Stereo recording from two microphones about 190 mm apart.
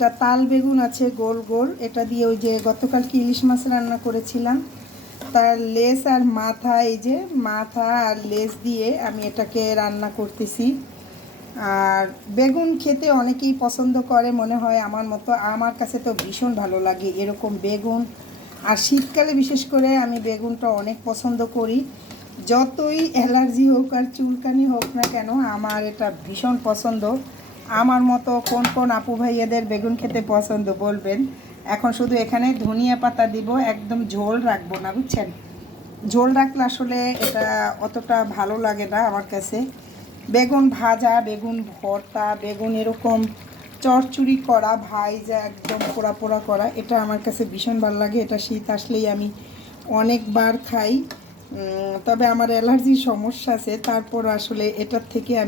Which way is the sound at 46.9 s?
30° left (ahead or behind).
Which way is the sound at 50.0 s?
30° left (ahead or behind).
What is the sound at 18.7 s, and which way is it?
Speech, 25° left (ahead or behind).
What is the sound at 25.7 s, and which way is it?
A woman's voice, 15° left (ahead or behind).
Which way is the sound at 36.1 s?
5° left (ahead or behind).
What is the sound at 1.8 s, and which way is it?
A woman's voice, 25° left (ahead or behind).